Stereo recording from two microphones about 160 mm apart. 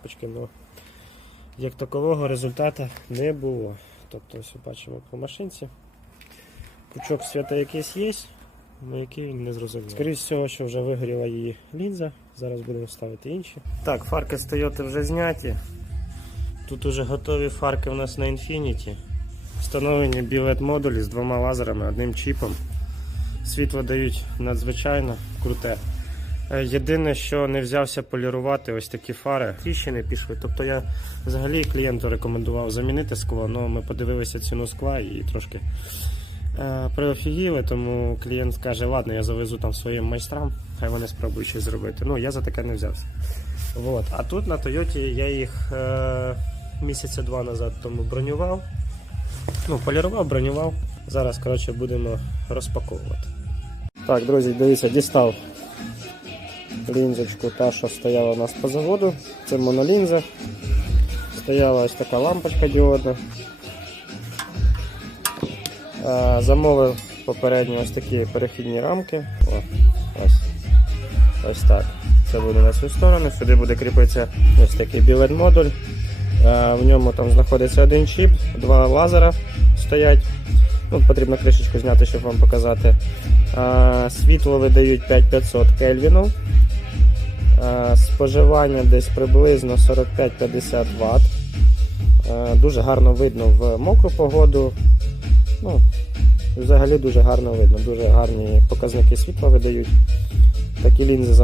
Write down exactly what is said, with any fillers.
Ну, як такового результату не було. Тобто, ось бачимо по машинці. Пучок свята якийсь є, але який він не зрозумів. Скоріше всього, що вже вигоріла її лінза. Зараз будемо ставити інші. Так, фарки з Toyota вже зняті. Тут вже готові фарки у нас на Infiniti. Встановлені білет модулі з двома лазерами, одним чіпом. Світло дають надзвичайно круте. Єдине, що не взявся полірувати ось такі фари. Тріщини пішли. Тобто я взагалі клієнту рекомендував замінити скло, але ми подивилися ціну скла і трошки е, проофігіли, тому клієнт каже, ладно, я завезу там своїм майстрам, хай вони спробують щось зробити. Ну, я за таке не взявся. Вот. А тут на Toyota я їх е, місяця два назад тому бронював. Ну, полірував, бронював. Зараз, коротше, будемо розпаковувати. Так, друзі, дивіться, дістав лінзочку, та, що стояла у нас по заводу. Це монолінза. Стояла ось така лампочка діодна. Замовив попередньо ось такі перехідні рамки. О, ось. Ось так. Це буде на цю сторону. Сюди буде кріпитися ось такий білет-модуль. В ньому там знаходиться один чіп, два лазера стоять. Ну, потрібно кришечку зняти, щоб вам показати. Світло видають п'ять тисяч п'ятсот кельвінів. Споживання десь приблизно сорок п'ять - п'ятдесят ватт. Дуже гарно видно в мокру погоду. Ну, взагалі дуже гарно видно, дуже гарні показники світла видають. Такі лінзи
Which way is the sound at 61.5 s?
40° left (ahead or behind).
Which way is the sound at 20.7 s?
20° left (ahead or behind).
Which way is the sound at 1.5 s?
40° left (ahead or behind).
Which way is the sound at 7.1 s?
40° left (ahead or behind).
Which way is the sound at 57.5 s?
25° left (ahead or behind).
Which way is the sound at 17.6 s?
25° left (ahead or behind).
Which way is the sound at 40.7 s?
30° left (ahead or behind).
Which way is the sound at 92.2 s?
30° left (ahead or behind).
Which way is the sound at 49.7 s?
25° left (ahead or behind).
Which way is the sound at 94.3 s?
25° left (ahead or behind).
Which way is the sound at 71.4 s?
30° left (ahead or behind).